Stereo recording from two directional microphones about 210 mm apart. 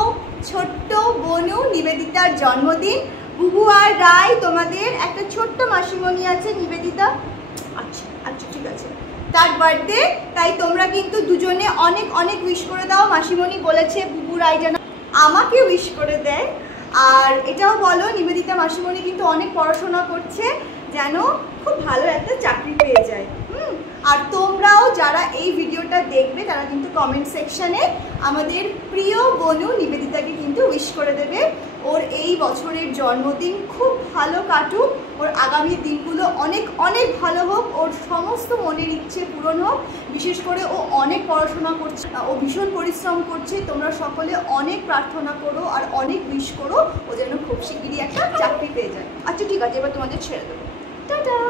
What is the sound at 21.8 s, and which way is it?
A woman's voice, 10° left (ahead or behind).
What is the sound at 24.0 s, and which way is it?
A woman's voice, 15° left (ahead or behind).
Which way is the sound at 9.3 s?
10° left (ahead or behind).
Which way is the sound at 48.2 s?
15° left (ahead or behind).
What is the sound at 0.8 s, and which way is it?
A woman's voice, 15° left (ahead or behind).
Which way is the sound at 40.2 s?
15° left (ahead or behind).